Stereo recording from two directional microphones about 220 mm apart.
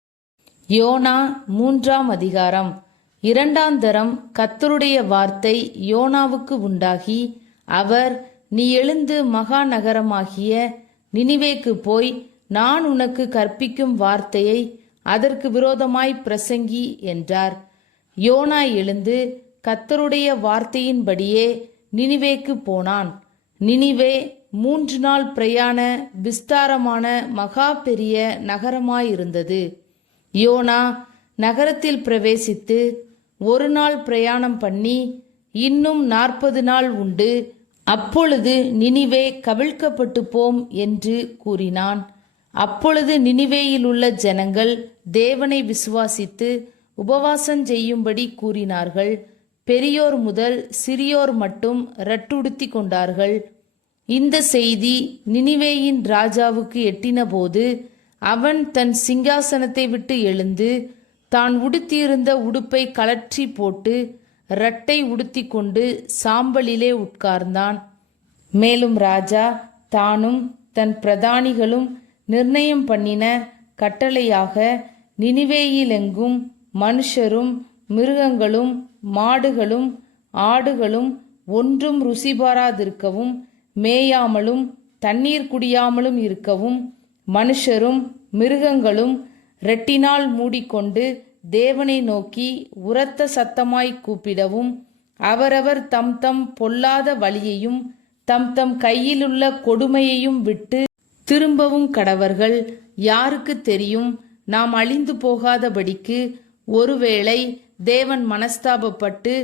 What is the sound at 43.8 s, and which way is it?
Speech, 30° left (ahead or behind).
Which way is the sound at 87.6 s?
30° left (ahead or behind).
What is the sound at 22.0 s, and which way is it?
Speech, 35° left (ahead or behind).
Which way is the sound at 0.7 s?
30° left (ahead or behind).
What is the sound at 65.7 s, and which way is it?
A woman's voice, 35° left (ahead or behind).